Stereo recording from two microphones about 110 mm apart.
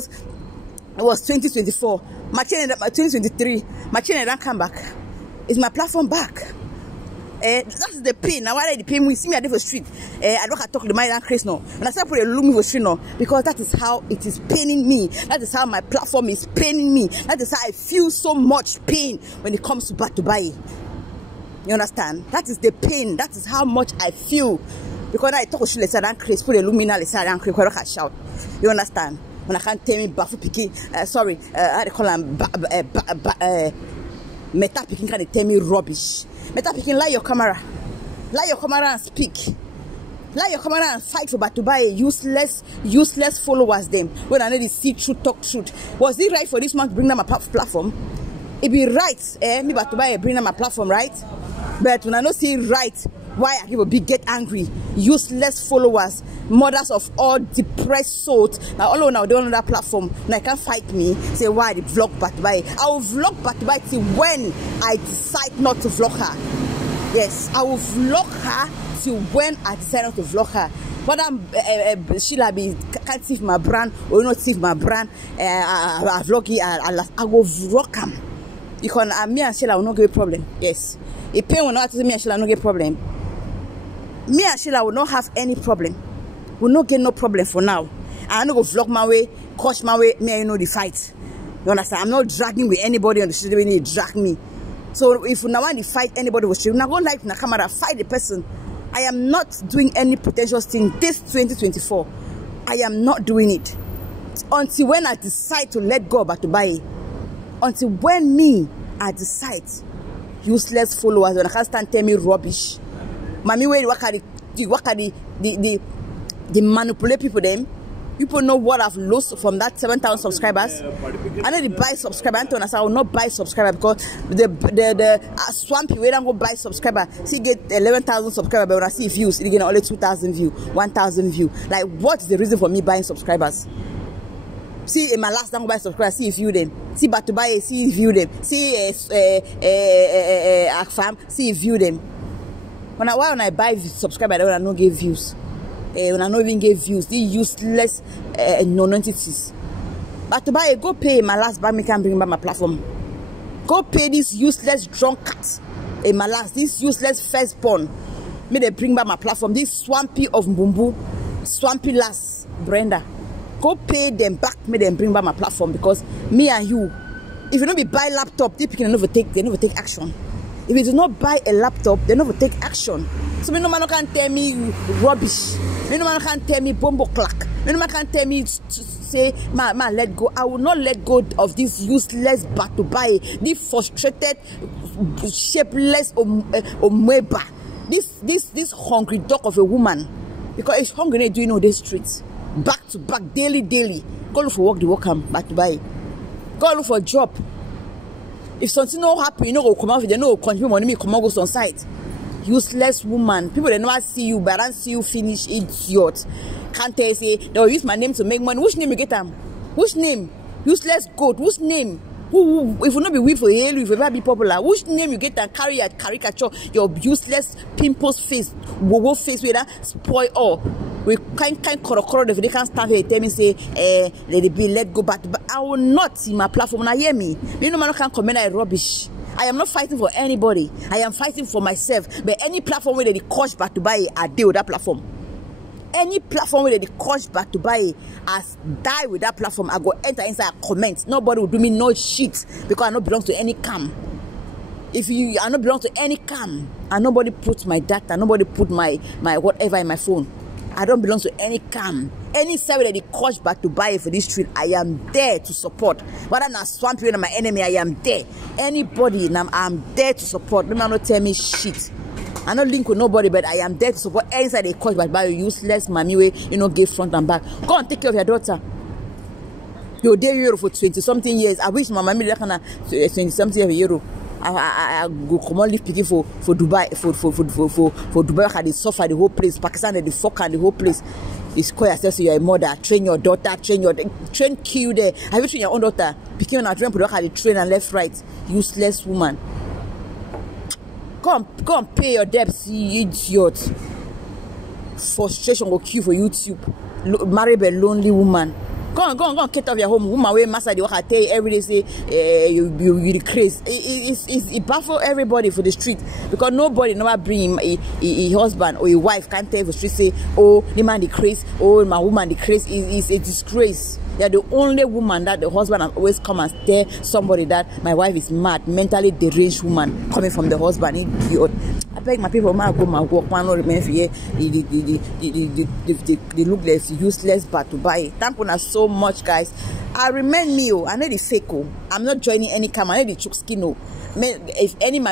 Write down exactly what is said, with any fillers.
It was twenty twenty-four. My channel, my twenty twenty-three. My channel don't come back. Is my platform back? Eh, that's the pain. Now why the pain? We see me at the street. Eh, I don't have to talk to my young Chris now. And I start putting a loom with street now because that is how it is paining me. That is how my platform is paining me. That is how I feel so much pain when it comes to back to buy. You understand? That is the pain. That is how much I feel. Because I talk to you, let's Chris, put a lumina, let's Chris, I don't shout. You understand? When I can't tell me bafu picking, uh, sorry, uh, I call them ba, uh, ba, ba, uh, meta picking can tell me rubbish. Meta picking, lie your camera, lie your camera and speak, lie your camera and fight for but to buy useless, useless followers. Them when I need to see truth, talk truth. Was it right for this man to bring them a platform? It be right, eh? Me but to buy bring them a platform, right? But when I don't see right, why are people big get angry? Useless followers, mothers of all depressed souls. Now all over now they on that platform. Now I can't fight me. Say why the vlog Batubai. I will vlog Batubai till when I decide not to vlog her. Yes, I will vlog her till when I decide not to vlog her. But I'm uh, uh, she'll be can't see my brand or not see my brand. Uh, I, I vlog it. I, I, I will vlog them. Because uh, me and Sheila will not get a problem. Yes, if pain will not me and Sheila will not get a problem. Me and Sheila will not have any problem. Will not get no problem for now. I don't go vlog my way, coach my way. Me, I know the fight. You understand? I'm not dragging with anybody on the street when they drag me. So if you now want to fight anybody with street, now go live in the camera, fight the person. I am not doing any pretentious thing this twenty twenty-four. I am not doing it until when I decide to let go about to buy it. Until when me I decide. Useless followers when I can't stand tell me rubbish. Mommy, where what can the what can the the the, the manipulate people them? People know what I've lost from that seven thousand subscribers. I know the buy subscriber. I I will not buy subscriber because the the the uh, swampy way don't go buy subscriber. See get eleven thousand subscribers, but when I see views, it get only two thousand view, one thousand view. Like what is the reason for me buying subscribers? See in my last time buy subscribers, see if you them. See but to buy, see if you them. See uh uh uh uh, uh fam, see if you them. When I why when I buy subscriber, when I don't give views. Uh, when I don't even give views, these useless uh, non-entities. But to buy, go pay my last bank, me can bring back my platform. Go pay these useless drunkards in my last, this useless firstborn. Me they bring back my platform. This swampy of Mbumbu, swampy last Brenda. Go pay them back, me them bring back my platform because me and you, if you don't be buy laptop, they can never take, they never take action. If you do not buy a laptop, they never take action. So me no man can tell me rubbish. Me no man can tell me bombo clack. Me no man can tell me say, man, man, let go. I will not let go of this useless Batubaye, this frustrated, shapeless Omweba, this this this hungry dog of a woman, because it's hungry doing all these streets, back to back, daily, daily. Go look for work, the work come Batubaye. Go look for a job. If something no happen, you know, go come out with you know, contribute money, me come out go on site. Useless woman. People they never see you, but I don't see you finish idiot. Can't tell you say they will use my name to make money. Which name you get them? Which name? Useless goat. Which name? Who, who if you not be weak for you, if you ever be popular, which name you get and carry a caricature your useless pimples face, wowo face with that spoil all. We can't can't correct if they can't stand here tell me say eh let it be let go, but but I will not see my platform now hear me. You know man can't comment like rubbish. I am not fighting for anybody. I am fighting for myself. But any platform where they coach back to buy, I deal with that platform. Any platform where they coach back to buy, I die with that platform. I go enter inside a comment. Nobody will do me no shit because I don't belong to any cam. If you I don't belong to any cam, and nobody put my data, nobody put my my whatever in my phone. I don't belong to any cam. Any side that they coach back to buy for this street, I am there to support. Whether I'm swamp you and my enemy, I am there. Anybody, I'm, I'm there to support. Don't not tell me shit. I don't link with nobody, but I am there to support. Any side they coach back by useless mommy way, you know, give front and back. Go and take care of your daughter. You're there Euro for twenty something years. I wish my mommy that kind of twenty something of Euro. I, I, I go come on live picking for for Dubai for for for for for, for Dubai. Had they suffer the whole place. Pakistan had the fuck and the whole place. It's call yourself so you're a mother. Train your daughter. Train your train kill there. Have you trained your own daughter? Picking on a train, put had the train and left right. Useless woman. Go and go and pay your debts, you idiot. Frustration will queue for YouTube. Lo marry a lonely woman. Go on, go on, go on, get off your home. Woman, way master, the work I tell you every day say, uh, you, you, you decrease. It, it, it, it, it baffles everybody for the street because nobody never bring a, a, a husband or a wife can't tell the street say, oh, the man decrease, oh, my woman decrease. It, it's a disgrace. You're the only woman that the husband always come and tell somebody that my wife is mad, mentally deranged woman coming from the husband. Idiot. I beg my people, man, go my work, man, not remain here. They, they, they, they, they, they, they, they look less useless, but to buy it. Thank you so much, guys. I remain me, oh, I know the fake, oh. I'm not joining any camera, I know the chook skin, oh. If any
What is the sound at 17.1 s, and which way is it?
Speech, 35° left (ahead or behind).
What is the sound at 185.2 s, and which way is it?
Speech, 50° left (ahead or behind).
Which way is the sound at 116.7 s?
45° left (ahead or behind).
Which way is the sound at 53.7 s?
40° left (ahead or behind).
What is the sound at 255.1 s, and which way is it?
A man's voice, 20° left (ahead or behind).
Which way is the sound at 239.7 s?
35° left (ahead or behind).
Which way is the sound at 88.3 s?
35° left (ahead or behind).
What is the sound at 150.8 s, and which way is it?
Speech, 45° left (ahead or behind).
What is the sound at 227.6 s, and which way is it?
Speech, 45° left (ahead or behind).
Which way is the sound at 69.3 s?
35° left (ahead or behind).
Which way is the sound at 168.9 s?
50° left (ahead or behind).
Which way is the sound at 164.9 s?
45° left (ahead or behind).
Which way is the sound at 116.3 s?
35° left (ahead or behind).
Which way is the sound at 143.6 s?
50° left (ahead or behind).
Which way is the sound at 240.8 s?
55° left (ahead or behind).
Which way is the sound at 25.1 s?
30° left (ahead or behind).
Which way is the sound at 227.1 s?
30° left (ahead or behind).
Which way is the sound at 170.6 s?
45° left (ahead or behind).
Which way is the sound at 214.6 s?
50° left (ahead or behind).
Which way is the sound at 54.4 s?
45° left (ahead or behind).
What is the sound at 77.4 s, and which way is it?
A woman's voice, 60° left (ahead or behind).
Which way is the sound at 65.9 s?
40° left (ahead or behind).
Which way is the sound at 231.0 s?
50° left (ahead or behind).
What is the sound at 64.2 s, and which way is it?
Speech, 25° left (ahead or behind).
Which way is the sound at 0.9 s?
30° left (ahead or behind).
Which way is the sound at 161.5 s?
45° left (ahead or behind).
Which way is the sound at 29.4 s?
40° left (ahead or behind).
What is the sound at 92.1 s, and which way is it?
Speech, 30° left (ahead or behind).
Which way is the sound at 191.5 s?
55° left (ahead or behind).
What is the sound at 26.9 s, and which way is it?
Speech, 25° left (ahead or behind).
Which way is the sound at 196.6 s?
45° left (ahead or behind).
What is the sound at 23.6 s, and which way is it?
Speech, 50° left (ahead or behind).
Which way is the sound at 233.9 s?
25° left (ahead or behind).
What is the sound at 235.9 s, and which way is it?
A woman's voice, 45° left (ahead or behind).